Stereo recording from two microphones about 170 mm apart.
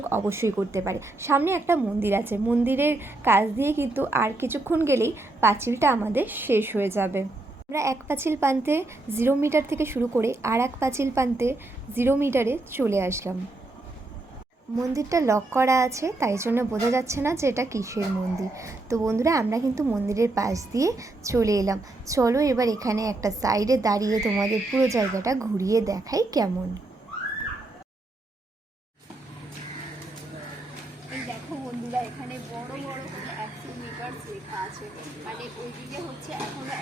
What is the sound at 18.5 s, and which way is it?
A woman's voice, 20° right (ahead or behind).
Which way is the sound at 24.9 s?
20° right (ahead or behind).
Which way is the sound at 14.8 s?
20° right (ahead or behind).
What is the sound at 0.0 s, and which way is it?
A woman's voice, 15° right (ahead or behind).